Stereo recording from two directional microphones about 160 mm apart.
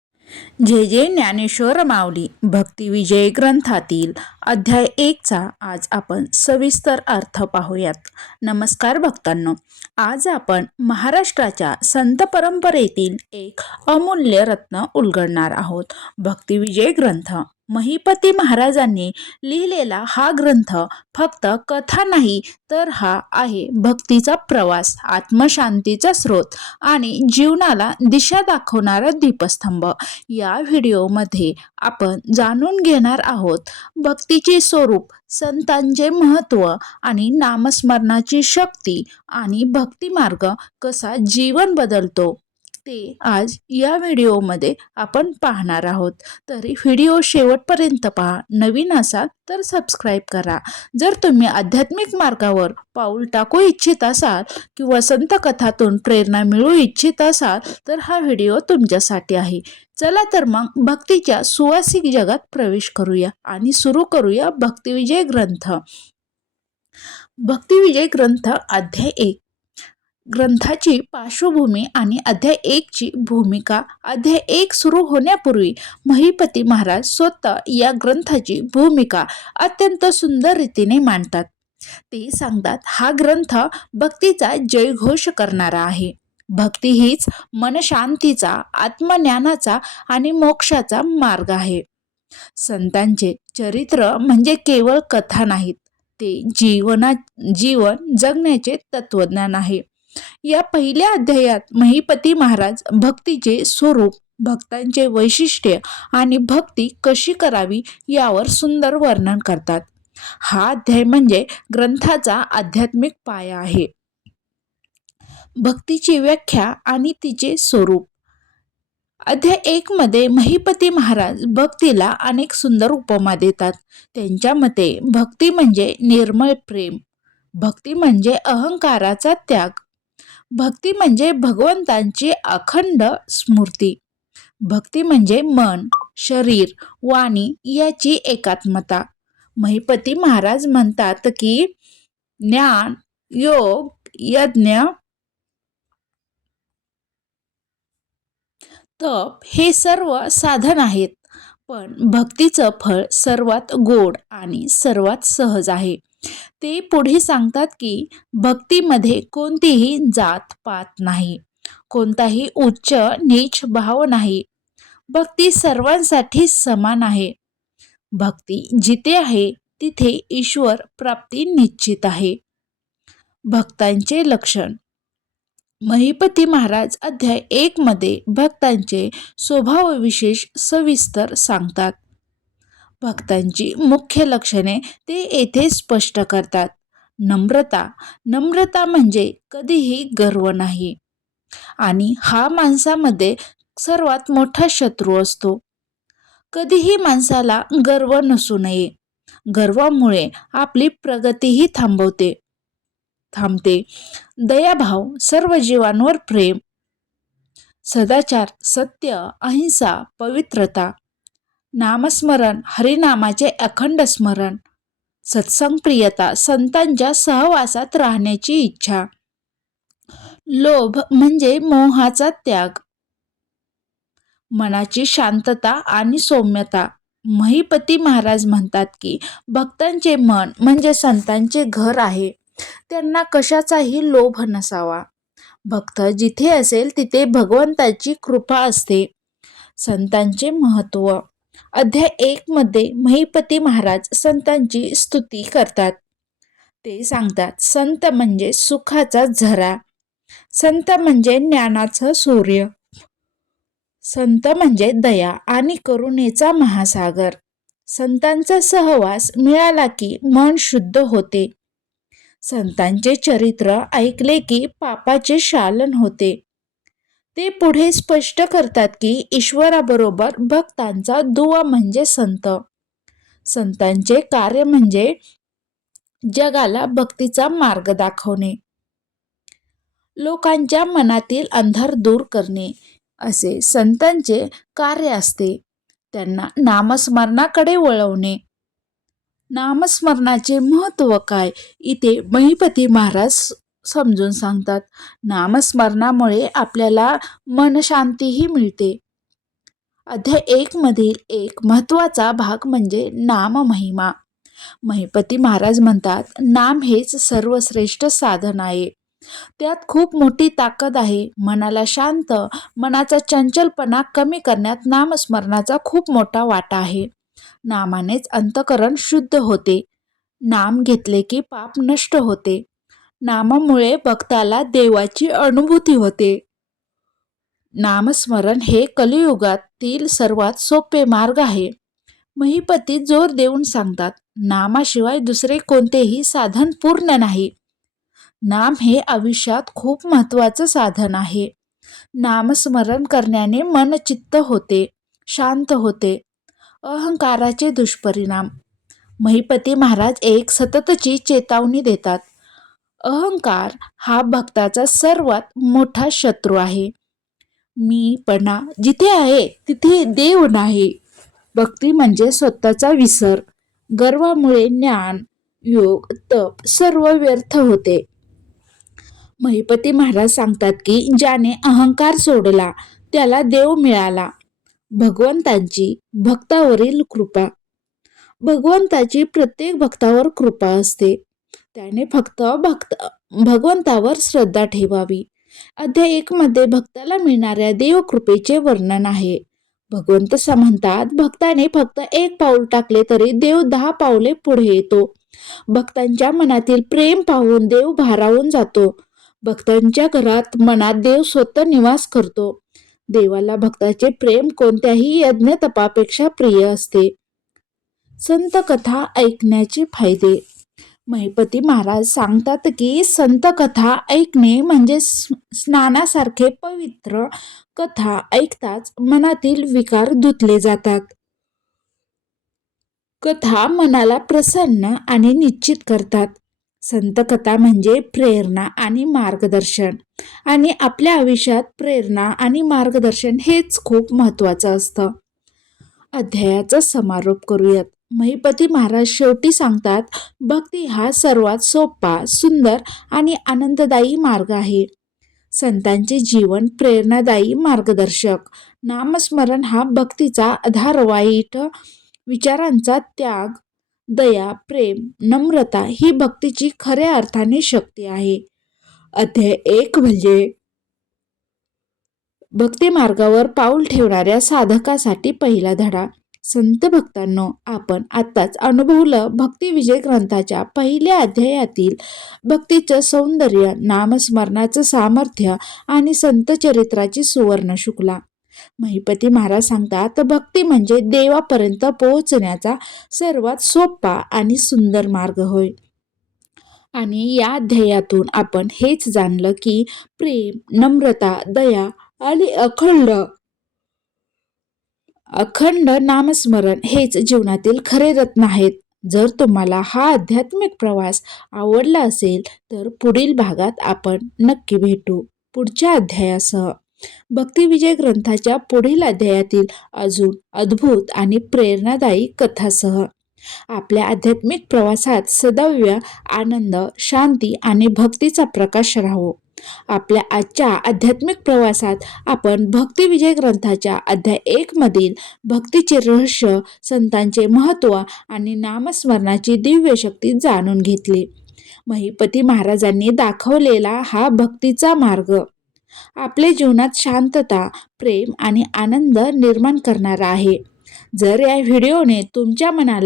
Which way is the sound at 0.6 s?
40° left (ahead or behind).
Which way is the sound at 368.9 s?
30° left (ahead or behind).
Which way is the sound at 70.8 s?
40° left (ahead or behind).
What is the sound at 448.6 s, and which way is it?
Speech, 35° left (ahead or behind).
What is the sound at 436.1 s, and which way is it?
Speech, 35° left (ahead or behind).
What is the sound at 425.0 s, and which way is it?
Speech, 40° left (ahead or behind).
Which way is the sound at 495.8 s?
30° left (ahead or behind).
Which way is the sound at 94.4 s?
45° left (ahead or behind).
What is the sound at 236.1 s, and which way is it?
Speech, 20° left (ahead or behind).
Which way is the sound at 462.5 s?
30° left (ahead or behind).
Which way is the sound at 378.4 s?
40° left (ahead or behind).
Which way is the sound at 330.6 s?
30° left (ahead or behind).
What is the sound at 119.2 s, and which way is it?
A woman's voice, 50° left (ahead or behind).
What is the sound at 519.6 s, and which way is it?
A woman's voice, 35° left (ahead or behind).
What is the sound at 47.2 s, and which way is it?
A woman's voice, 45° left (ahead or behind).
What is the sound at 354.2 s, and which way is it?
A woman's voice, 30° left (ahead or behind).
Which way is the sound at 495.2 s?
35° left (ahead or behind).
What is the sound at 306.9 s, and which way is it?
A woman's voice, 30° left (ahead or behind).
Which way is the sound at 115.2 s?
45° left (ahead or behind).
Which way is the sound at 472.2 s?
30° left (ahead or behind).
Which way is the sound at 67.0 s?
35° left (ahead or behind).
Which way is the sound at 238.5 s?
40° left (ahead or behind).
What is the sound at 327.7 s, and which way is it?
A woman's voice, 35° left (ahead or behind).